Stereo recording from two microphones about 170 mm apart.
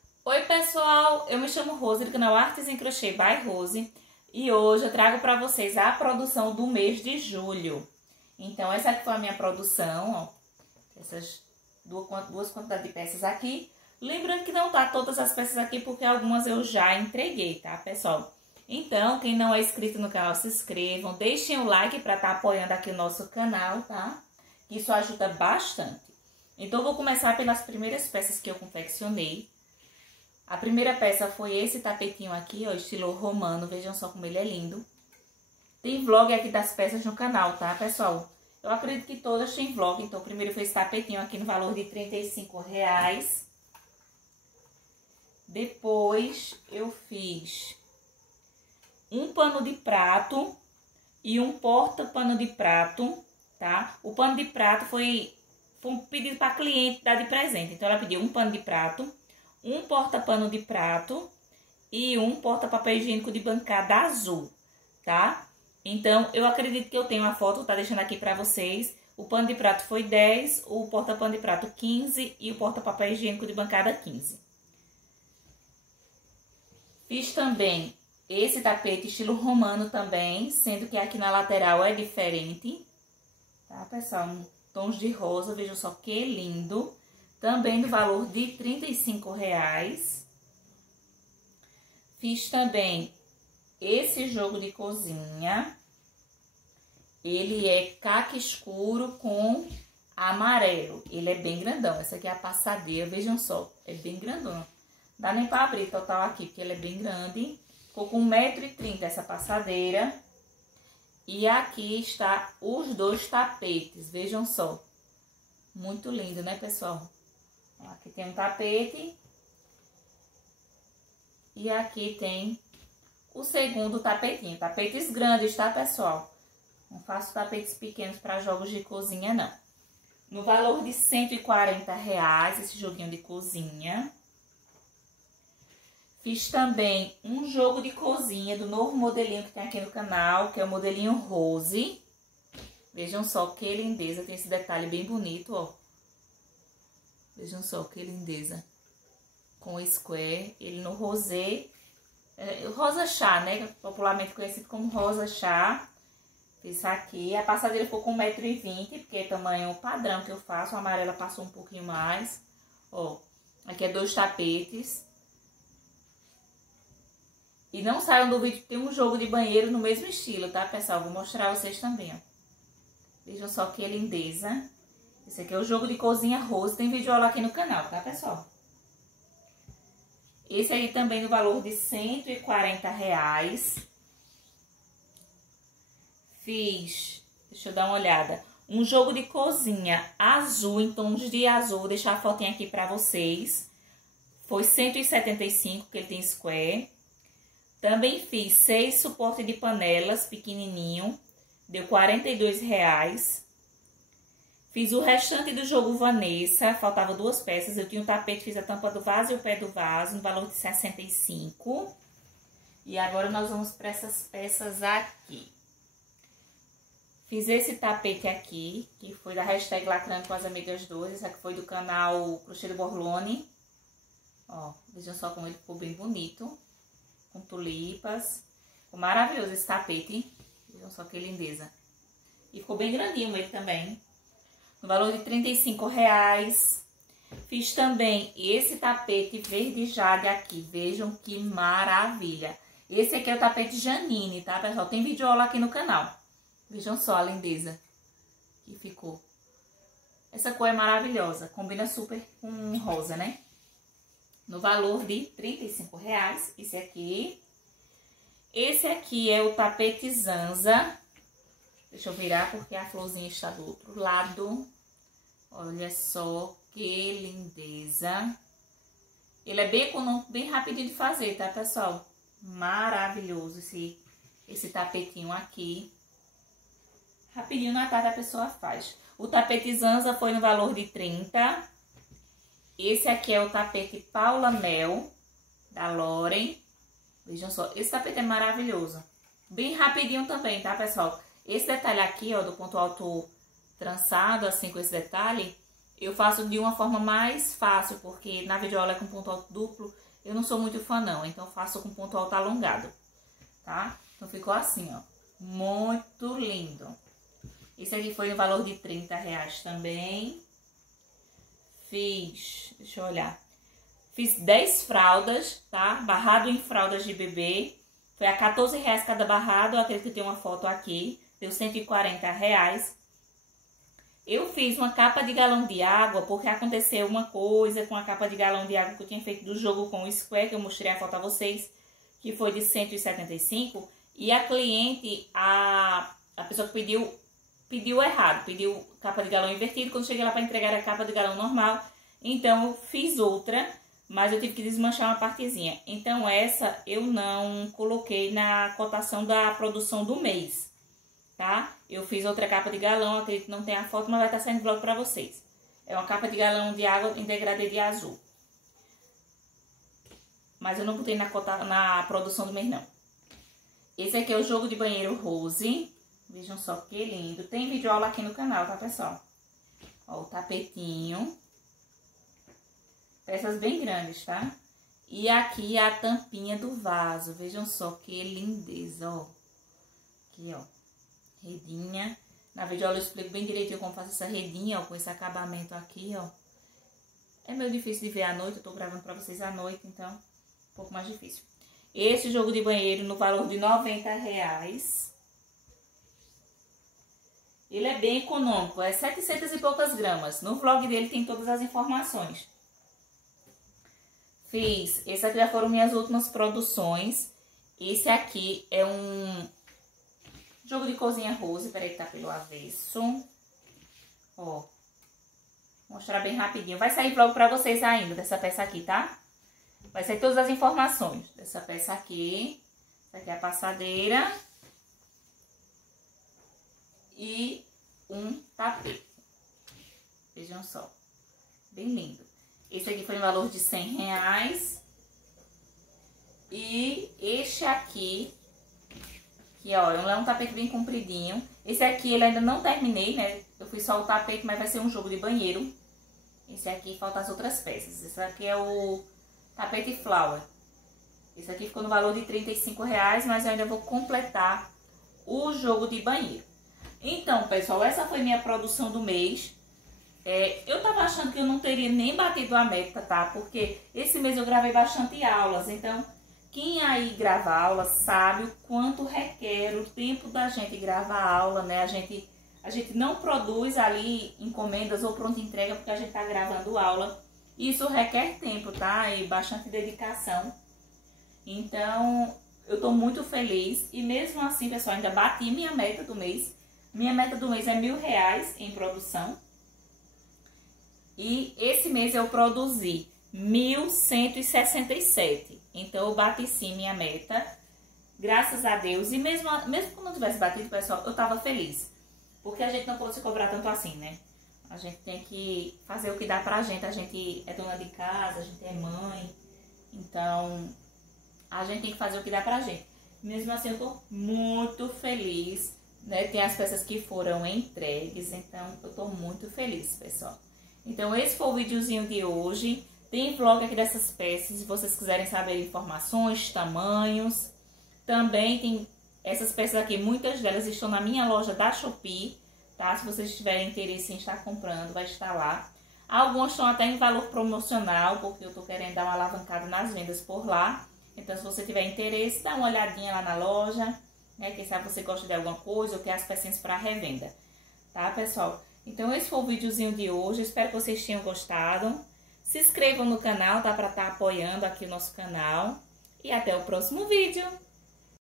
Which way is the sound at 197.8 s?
40° right (ahead or behind).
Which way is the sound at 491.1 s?
20° right (ahead or behind).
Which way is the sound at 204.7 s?
40° right (ahead or behind).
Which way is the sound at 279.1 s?
35° right (ahead or behind).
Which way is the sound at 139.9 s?
20° right (ahead or behind).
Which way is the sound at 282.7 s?
30° right (ahead or behind).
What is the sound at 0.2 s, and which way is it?
Speech, 30° right (ahead or behind).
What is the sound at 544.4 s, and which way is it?
A woman's voice, 30° right (ahead or behind).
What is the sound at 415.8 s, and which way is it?
Speech, 20° right (ahead or behind).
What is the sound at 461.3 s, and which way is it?
A woman's voice, 35° right (ahead or behind).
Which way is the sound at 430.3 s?
20° right (ahead or behind).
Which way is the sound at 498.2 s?
45° right (ahead or behind).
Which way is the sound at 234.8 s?
30° right (ahead or behind).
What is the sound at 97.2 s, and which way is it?
Speech, 20° right (ahead or behind).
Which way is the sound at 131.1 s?
45° right (ahead or behind).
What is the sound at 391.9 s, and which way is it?
Speech, 35° right (ahead or behind).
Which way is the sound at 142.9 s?
25° right (ahead or behind).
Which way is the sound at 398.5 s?
20° right (ahead or behind).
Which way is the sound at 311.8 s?
35° right (ahead or behind).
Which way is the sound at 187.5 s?
35° right (ahead or behind).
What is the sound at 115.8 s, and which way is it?
Speech, 25° right (ahead or behind).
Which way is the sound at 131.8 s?
20° right (ahead or behind).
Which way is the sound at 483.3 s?
25° right (ahead or behind).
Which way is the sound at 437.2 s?
20° right (ahead or behind).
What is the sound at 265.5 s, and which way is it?
Speech, 25° right (ahead or behind).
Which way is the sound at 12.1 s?
20° right (ahead or behind).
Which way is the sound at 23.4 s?
30° right (ahead or behind).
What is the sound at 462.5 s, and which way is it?
A woman's voice, 25° right (ahead or behind).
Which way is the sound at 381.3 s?
25° right (ahead or behind).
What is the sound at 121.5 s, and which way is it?
A woman's voice, 25° right (ahead or behind).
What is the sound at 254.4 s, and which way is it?
A woman's voice, 30° right (ahead or behind).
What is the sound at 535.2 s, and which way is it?
A woman's voice, 30° right (ahead or behind).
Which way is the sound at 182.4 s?
45° right (ahead or behind).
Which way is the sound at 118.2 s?
20° right (ahead or behind).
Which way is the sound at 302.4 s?
30° right (ahead or behind).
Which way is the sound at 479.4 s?
40° right (ahead or behind).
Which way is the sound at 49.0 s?
35° right (ahead or behind).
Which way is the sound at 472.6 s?
40° right (ahead or behind).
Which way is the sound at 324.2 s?
40° right (ahead or behind).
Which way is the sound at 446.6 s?
20° right (ahead or behind).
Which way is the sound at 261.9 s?
20° right (ahead or behind).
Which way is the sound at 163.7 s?
25° right (ahead or behind).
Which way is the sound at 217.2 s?
35° right (ahead or behind).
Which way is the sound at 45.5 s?
30° right (ahead or behind).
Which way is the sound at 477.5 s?
25° right (ahead or behind).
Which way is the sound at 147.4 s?
25° right (ahead or behind).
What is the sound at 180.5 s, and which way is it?
A woman's voice, 25° right (ahead or behind).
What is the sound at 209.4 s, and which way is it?
A woman's voice, 40° right (ahead or behind).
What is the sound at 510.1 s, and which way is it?
A woman's voice, 25° right (ahead or behind).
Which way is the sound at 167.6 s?
20° right (ahead or behind).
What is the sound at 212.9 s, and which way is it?
A woman's voice, centre (ahead or behind).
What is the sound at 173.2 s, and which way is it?
A woman's voice, 25° right (ahead or behind).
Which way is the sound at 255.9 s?
40° right (ahead or behind).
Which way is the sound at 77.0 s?
30° right (ahead or behind).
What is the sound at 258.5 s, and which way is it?
A woman's voice, 35° right (ahead or behind).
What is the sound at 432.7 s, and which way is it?
A woman's voice, 25° right (ahead or behind).